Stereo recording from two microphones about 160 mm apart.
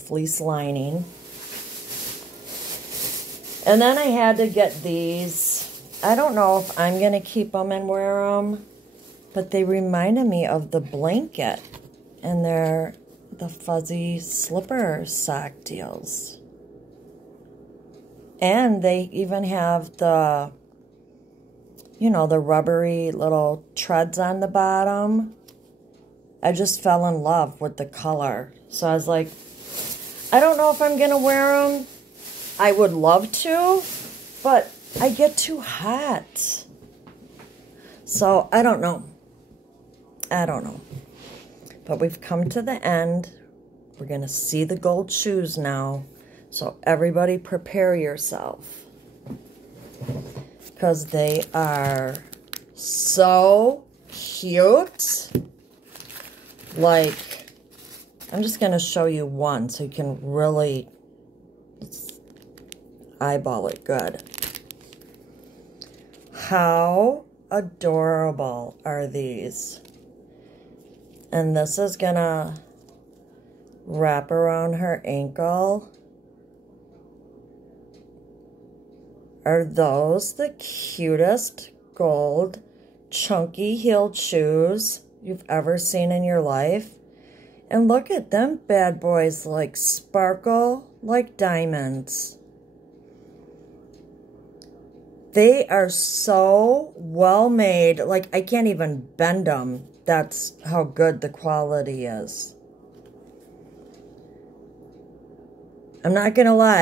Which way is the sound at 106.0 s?
20° left (ahead or behind).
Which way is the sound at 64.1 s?
45° right (ahead or behind).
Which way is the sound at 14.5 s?
15° left (ahead or behind).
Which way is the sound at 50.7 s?
20° left (ahead or behind).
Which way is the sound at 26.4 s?
20° left (ahead or behind).